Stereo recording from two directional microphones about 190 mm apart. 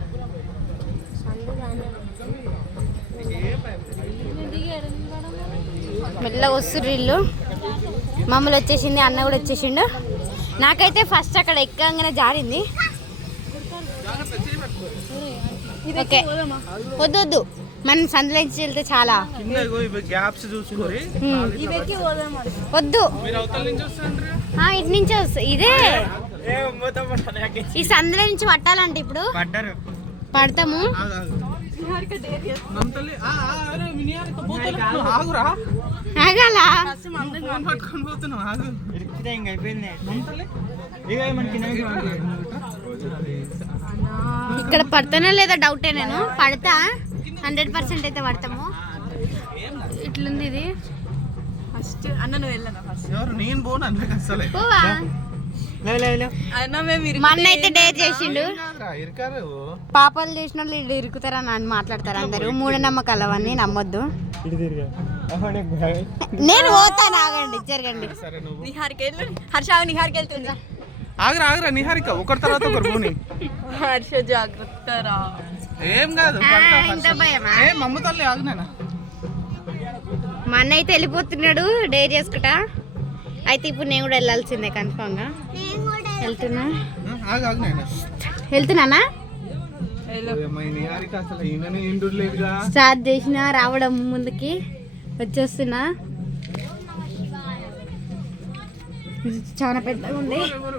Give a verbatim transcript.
మెల్లగా వస్తుర్రు ఇల్లు. మమ్మల్ని వచ్చేసింది, అన్న కూడా వచ్చేసిండు. నాకైతే ఫస్ట్ అక్కడ ఎక్కగానే జారింది. ఓకే వద్దు వద్దు మనం సందులోంచి వెళ్తే చాలా వద్దు. ఇటు నుంచి వస్తుంది ఇదే. ఈ సందులో నుంచి పట్టాలంటే ఇప్పుడు పడతాము. ఇక్కడ పడతానా లేదా డౌటే. నేను పడతా, హండ్రెడ్ పర్సెంట్ అయితే పడతాము. ఇట్లుంది ఇది. ఫస్ట్ అన్న నువ్వు వెళ్ళనా? మన అయితే డేర్ చేసిండు. పాపాలు చేసిన వాళ్ళు ఇటు ఇరుకుతారని అని మాట్లాడతారు అందరూ. మూఢనమ్మకాలు అవన్నీ నమ్మొద్దు. నేను పోతాను, ఆగండి జరగండి. ఆగరా ఆగరా నిహారిక ఒకరి తర్వాత ఒకరు పోనీ. హర్ష జాగ్రత్త రా. ఏం కాదు మమ్మతల్లి ఆగునా. మా అన్న అయితే వెళ్ళిపోతున్నాడు డేర్ చేసుకుంటా. అయితే ఇప్పుడు నేను కూడా వెళ్ళాల్సిందే కన్ఫామ్ గా. వెళ్తున్నా వెళ్తున్నానా స్టార్ట్ చేసిన రావడం ముందుకి వచ్చేస్తున్నా. చాలా పెద్దగా ఉంది.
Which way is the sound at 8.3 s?
15° left (ahead or behind).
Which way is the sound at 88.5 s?
5° right (ahead or behind).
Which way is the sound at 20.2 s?
Centre (ahead or behind).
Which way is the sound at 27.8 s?
10° left (ahead or behind).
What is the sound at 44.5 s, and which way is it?
A man's voice, 15° left (ahead or behind).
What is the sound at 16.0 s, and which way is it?
Speech, 25° left (ahead or behind).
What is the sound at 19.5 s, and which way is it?
Speech, centre (ahead or behind).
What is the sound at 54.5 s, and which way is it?
A man's voice, centre (ahead or behind).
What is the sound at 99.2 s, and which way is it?
Speech, centre (ahead or behind).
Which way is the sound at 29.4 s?
5° left (ahead or behind).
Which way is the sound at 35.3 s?
10° left (ahead or behind).